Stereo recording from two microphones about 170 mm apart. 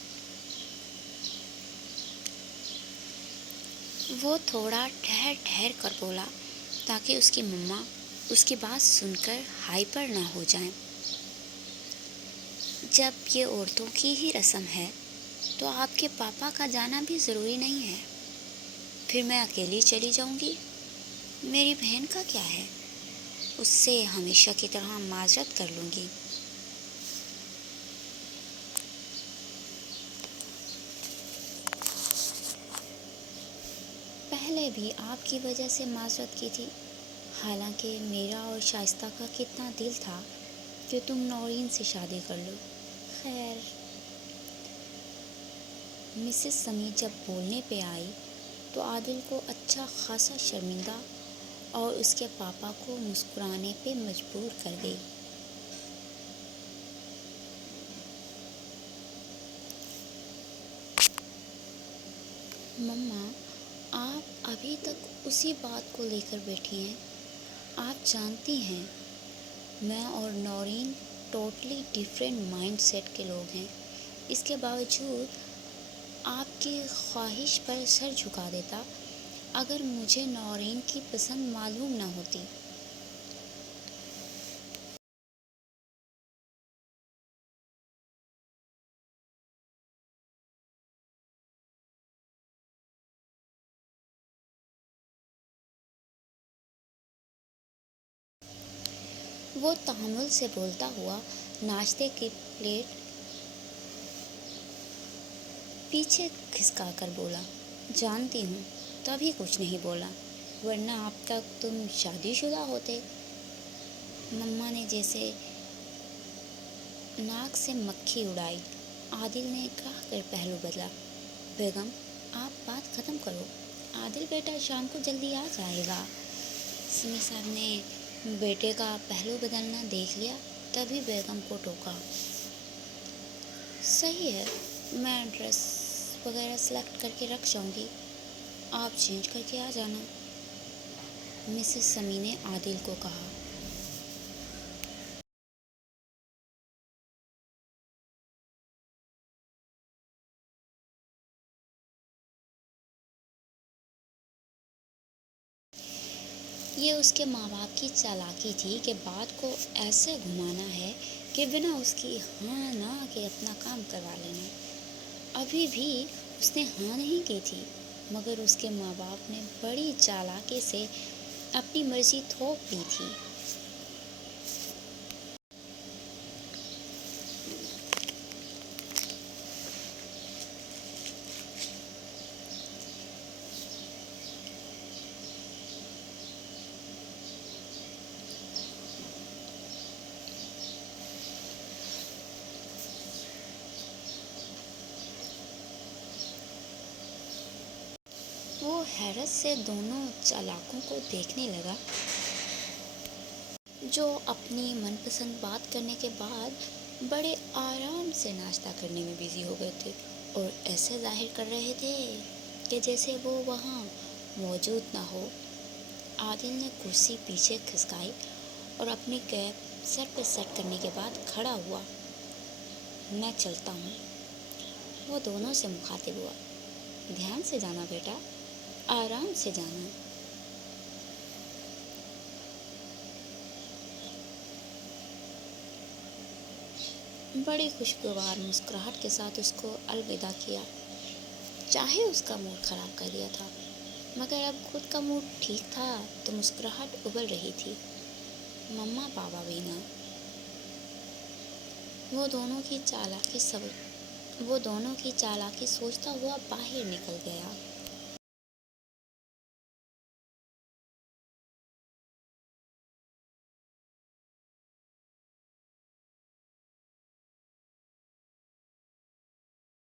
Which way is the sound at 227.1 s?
20° right (ahead or behind).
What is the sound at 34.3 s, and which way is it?
A child's voice, 20° right (ahead or behind).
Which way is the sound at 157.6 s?
20° right (ahead or behind).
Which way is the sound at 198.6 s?
20° right (ahead or behind).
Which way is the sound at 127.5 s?
25° right (ahead or behind).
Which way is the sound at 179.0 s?
30° right (ahead or behind).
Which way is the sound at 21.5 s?
10° right (ahead or behind).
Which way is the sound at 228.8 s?
25° right (ahead or behind).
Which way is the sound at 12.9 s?
10° right (ahead or behind).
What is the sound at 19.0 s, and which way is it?
Speech, 10° right (ahead or behind).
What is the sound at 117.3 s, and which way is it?
A woman's voice, 15° right (ahead or behind).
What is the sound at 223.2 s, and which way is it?
A woman's voice, 20° right (ahead or behind).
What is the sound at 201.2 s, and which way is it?
Speech, 20° right (ahead or behind).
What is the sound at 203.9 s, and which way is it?
A woman's voice, 20° right (ahead or behind).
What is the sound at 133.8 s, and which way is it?
A child's voice, 20° right (ahead or behind).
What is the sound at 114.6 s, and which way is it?
A woman's voice, 15° right (ahead or behind).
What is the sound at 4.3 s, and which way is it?
Speech, 5° right (ahead or behind).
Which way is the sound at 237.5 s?
20° right (ahead or behind).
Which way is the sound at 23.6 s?
15° right (ahead or behind).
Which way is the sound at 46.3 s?
15° right (ahead or behind).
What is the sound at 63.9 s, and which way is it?
A woman's voice, 15° right (ahead or behind).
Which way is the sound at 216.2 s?
20° right (ahead or behind).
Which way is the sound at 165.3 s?
20° right (ahead or behind).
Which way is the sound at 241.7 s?
20° right (ahead or behind).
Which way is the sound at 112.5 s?
20° right (ahead or behind).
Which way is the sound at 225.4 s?
20° right (ahead or behind).